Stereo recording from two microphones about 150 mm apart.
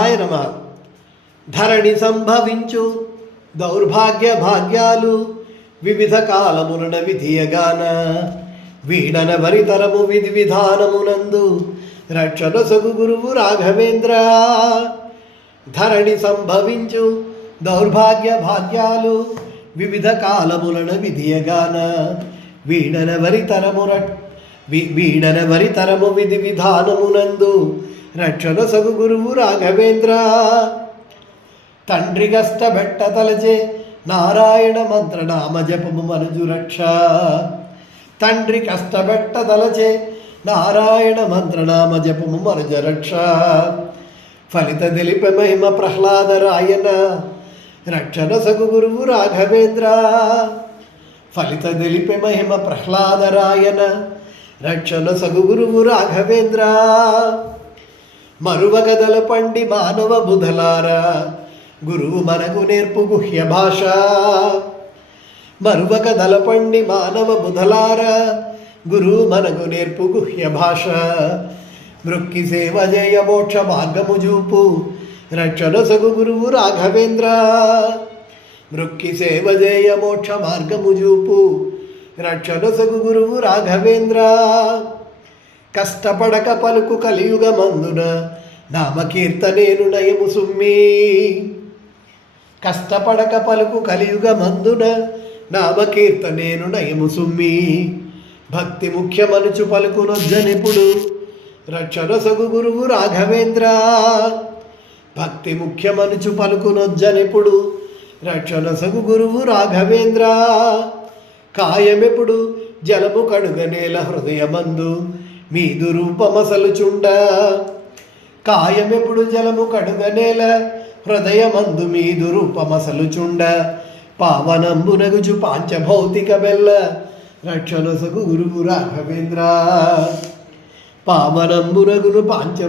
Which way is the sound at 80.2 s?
5° left (ahead or behind).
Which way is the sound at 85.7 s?
15° left (ahead or behind).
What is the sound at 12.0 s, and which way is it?
Mantra, 10° left (ahead or behind).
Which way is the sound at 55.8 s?
15° left (ahead or behind).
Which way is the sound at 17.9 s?
15° left (ahead or behind).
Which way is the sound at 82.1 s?
15° left (ahead or behind).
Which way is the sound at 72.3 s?
15° left (ahead or behind).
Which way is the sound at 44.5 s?
10° left (ahead or behind).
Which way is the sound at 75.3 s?
10° left (ahead or behind).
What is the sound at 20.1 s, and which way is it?
Mantra, 10° left (ahead or behind).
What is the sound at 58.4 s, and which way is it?
Speech, 15° left (ahead or behind).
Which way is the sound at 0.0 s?
5° left (ahead or behind).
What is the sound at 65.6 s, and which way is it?
Speech, 10° left (ahead or behind).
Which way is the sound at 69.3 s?
35° right (ahead or behind).